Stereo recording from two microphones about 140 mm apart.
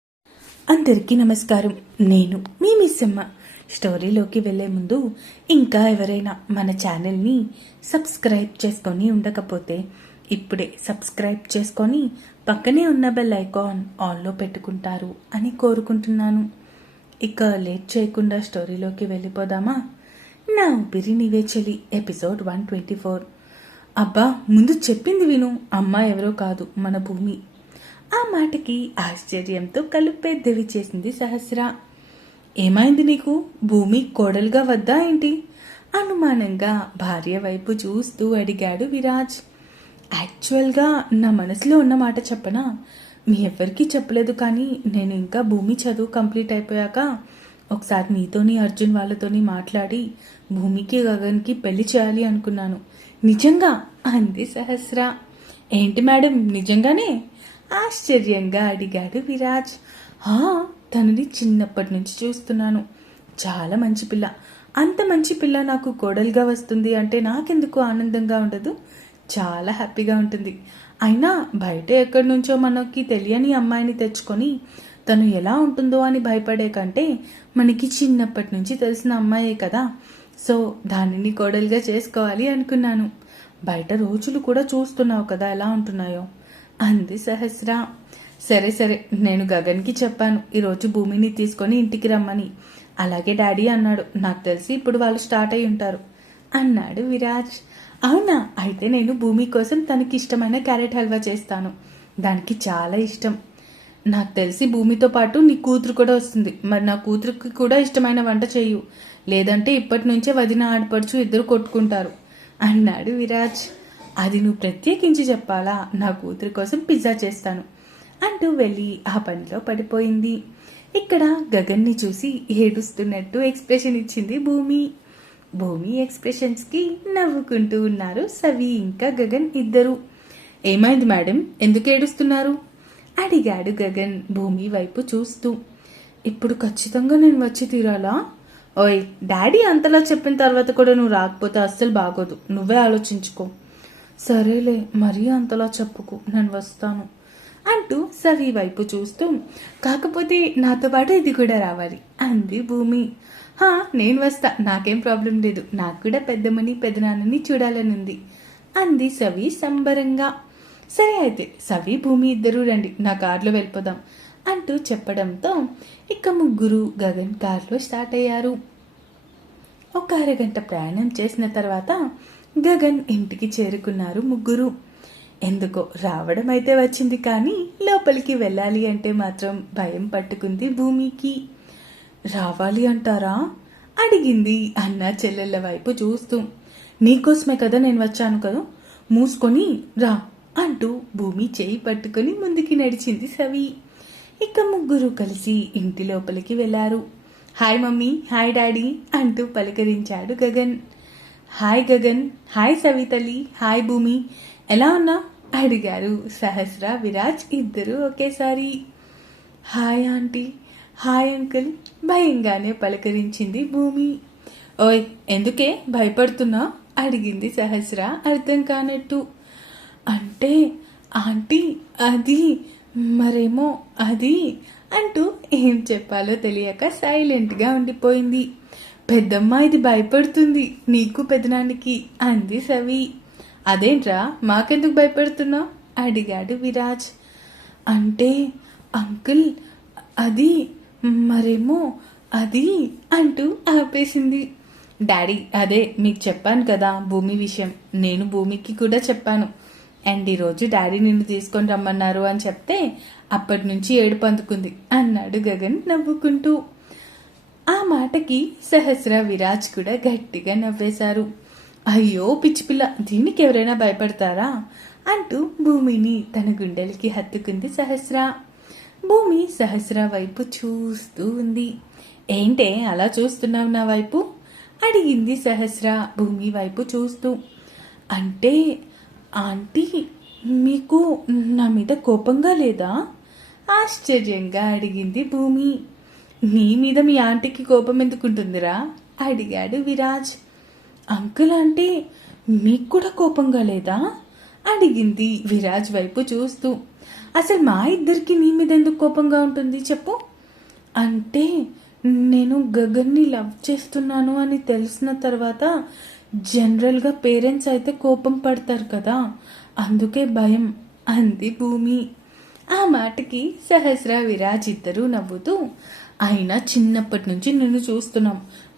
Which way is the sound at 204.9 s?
25° right (ahead or behind).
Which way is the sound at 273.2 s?
30° right (ahead or behind).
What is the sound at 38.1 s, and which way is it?
A woman's voice, 35° right (ahead or behind).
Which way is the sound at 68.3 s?
25° right (ahead or behind).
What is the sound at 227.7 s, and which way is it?
A woman's voice, 30° right (ahead or behind).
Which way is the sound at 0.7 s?
25° right (ahead or behind).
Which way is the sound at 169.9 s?
30° right (ahead or behind).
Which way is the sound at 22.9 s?
25° right (ahead or behind).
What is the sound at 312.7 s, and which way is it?
A woman's voice, 30° right (ahead or behind).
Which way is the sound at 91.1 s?
25° right (ahead or behind).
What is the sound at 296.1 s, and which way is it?
A woman's voice, 25° right (ahead or behind).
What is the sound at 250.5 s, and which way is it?
A woman's voice, 30° right (ahead or behind).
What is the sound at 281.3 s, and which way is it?
A woman's voice, 30° right (ahead or behind).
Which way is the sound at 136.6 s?
25° right (ahead or behind).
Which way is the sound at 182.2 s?
25° right (ahead or behind).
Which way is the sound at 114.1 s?
25° right (ahead or behind).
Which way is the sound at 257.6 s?
25° right (ahead or behind).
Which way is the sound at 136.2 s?
30° right (ahead or behind).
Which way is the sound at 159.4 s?
25° right (ahead or behind).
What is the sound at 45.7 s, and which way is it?
A woman's voice, 30° right (ahead or behind).